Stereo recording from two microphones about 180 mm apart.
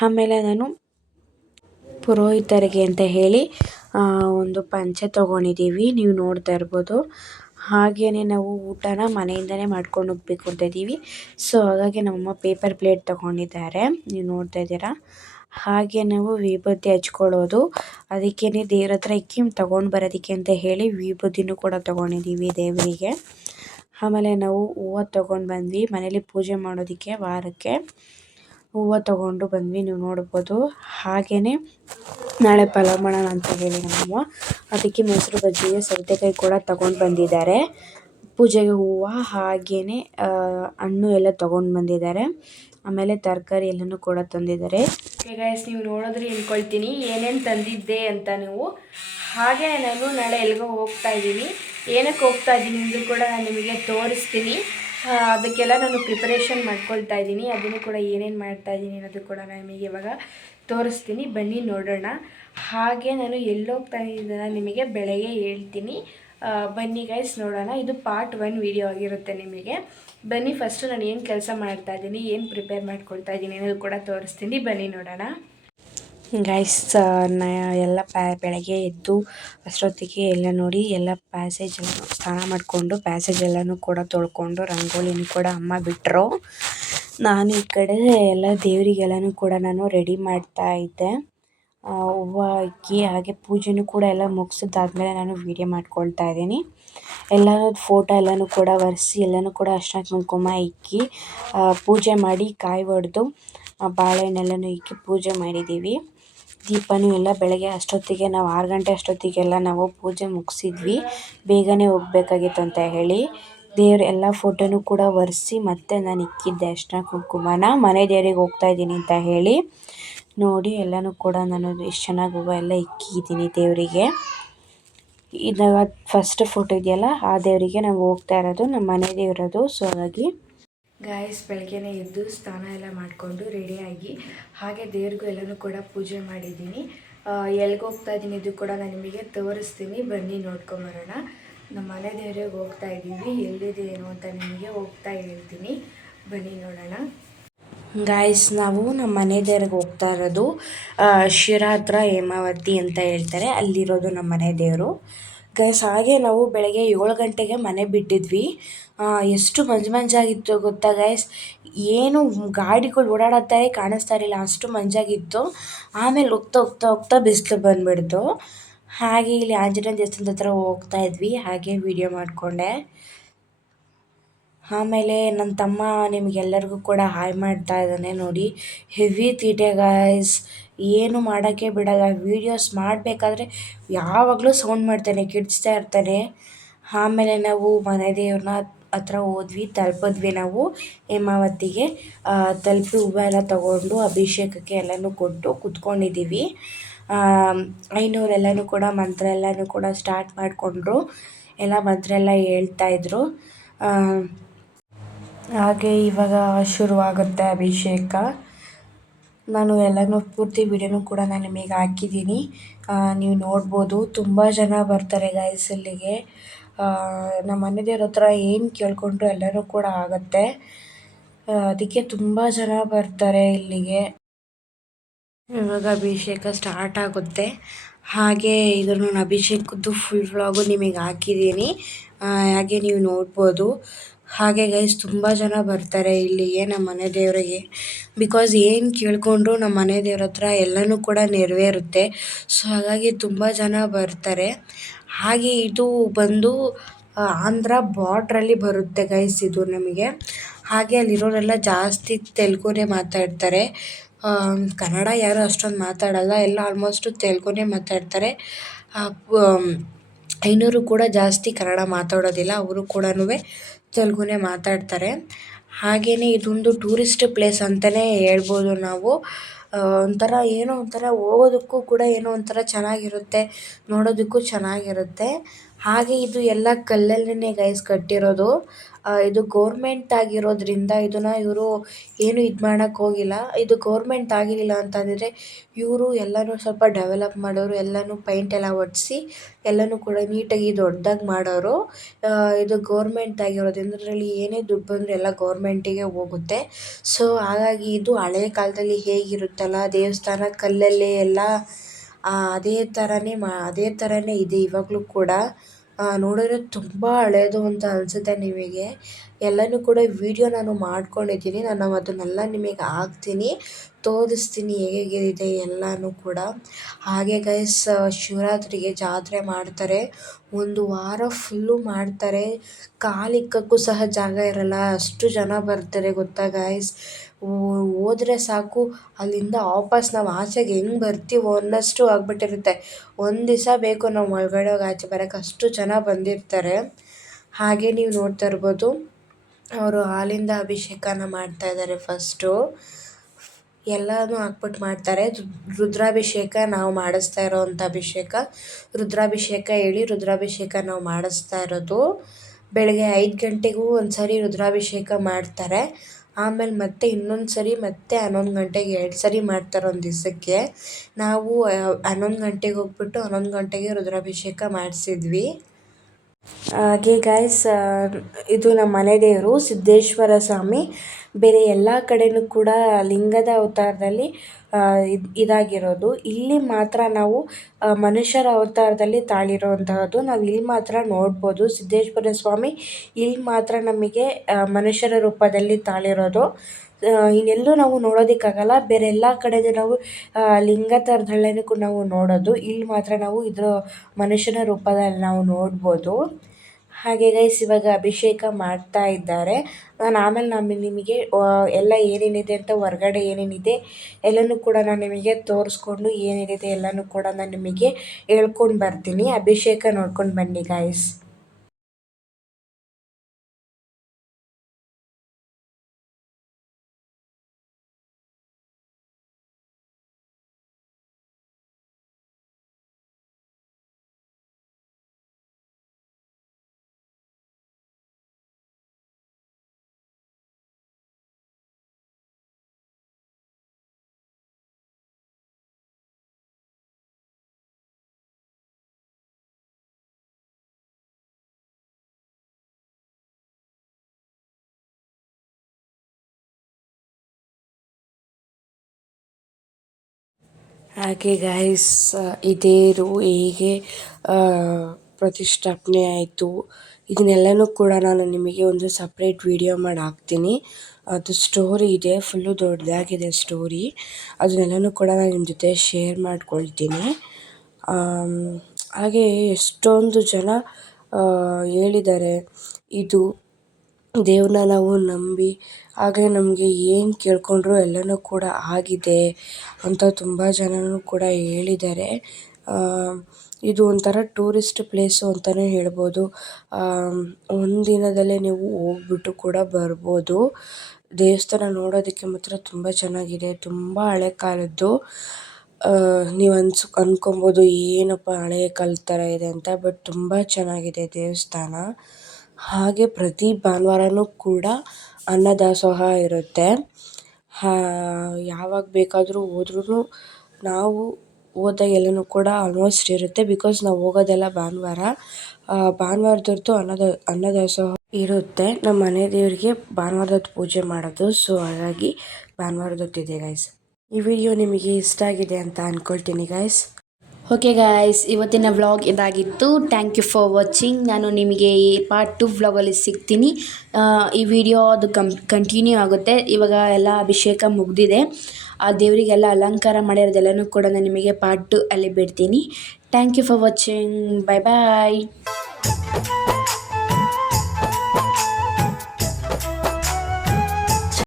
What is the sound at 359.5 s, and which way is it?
Speech, 15° right (ahead or behind).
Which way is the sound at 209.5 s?
5° right (ahead or behind).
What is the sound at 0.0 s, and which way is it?
A woman's voice, centre (ahead or behind).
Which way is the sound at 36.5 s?
10° right (ahead or behind).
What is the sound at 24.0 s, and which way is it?
Speech, centre (ahead or behind).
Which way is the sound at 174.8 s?
10° right (ahead or behind).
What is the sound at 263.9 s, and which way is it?
Speech, 15° right (ahead or behind).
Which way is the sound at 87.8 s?
10° right (ahead or behind).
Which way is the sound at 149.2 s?
25° right (ahead or behind).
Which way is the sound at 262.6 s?
5° left (ahead or behind).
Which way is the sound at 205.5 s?
10° right (ahead or behind).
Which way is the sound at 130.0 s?
10° right (ahead or behind).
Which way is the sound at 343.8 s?
20° right (ahead or behind).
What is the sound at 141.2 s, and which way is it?
A woman's voice, 10° right (ahead or behind).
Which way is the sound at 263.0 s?
15° right (ahead or behind).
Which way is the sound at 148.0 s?
30° right (ahead or behind).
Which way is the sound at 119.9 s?
Centre (ahead or behind).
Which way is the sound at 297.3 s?
20° right (ahead or behind).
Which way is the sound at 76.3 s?
Centre (ahead or behind).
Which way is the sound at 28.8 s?
Centre (ahead or behind).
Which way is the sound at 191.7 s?
10° right (ahead or behind).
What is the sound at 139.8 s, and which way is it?
A woman's voice, 5° right (ahead or behind).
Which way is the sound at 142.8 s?
5° right (ahead or behind).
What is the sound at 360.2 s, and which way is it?
Speech, 20° right (ahead or behind).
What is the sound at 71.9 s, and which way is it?
Speech, 10° right (ahead or behind).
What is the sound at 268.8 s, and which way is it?
Speech, centre (ahead or behind).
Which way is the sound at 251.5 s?
10° left (ahead or behind).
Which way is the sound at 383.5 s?
10° right (ahead or behind).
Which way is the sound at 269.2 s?
20° right (ahead or behind).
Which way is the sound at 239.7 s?
10° right (ahead or behind).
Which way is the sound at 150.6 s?
5° right (ahead or behind).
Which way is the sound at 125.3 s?
Centre (ahead or behind).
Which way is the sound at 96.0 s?
10° right (ahead or behind).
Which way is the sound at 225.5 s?
10° right (ahead or behind).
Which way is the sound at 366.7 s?
15° right (ahead or behind).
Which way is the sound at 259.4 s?
15° right (ahead or behind).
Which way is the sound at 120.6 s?
Centre (ahead or behind).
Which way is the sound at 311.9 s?
20° right (ahead or behind).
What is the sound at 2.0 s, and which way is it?
A woman's voice, centre (ahead or behind).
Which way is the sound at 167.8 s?
5° right (ahead or behind).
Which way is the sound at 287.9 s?
20° right (ahead or behind).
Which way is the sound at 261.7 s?
Centre (ahead or behind).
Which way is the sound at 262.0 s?
15° right (ahead or behind).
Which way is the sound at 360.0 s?
Centre (ahead or behind).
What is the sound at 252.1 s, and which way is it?
A woman's voice, 15° right (ahead or behind).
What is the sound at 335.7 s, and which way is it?
A woman's voice, 15° right (ahead or behind).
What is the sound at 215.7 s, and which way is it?
Speech, 5° right (ahead or behind).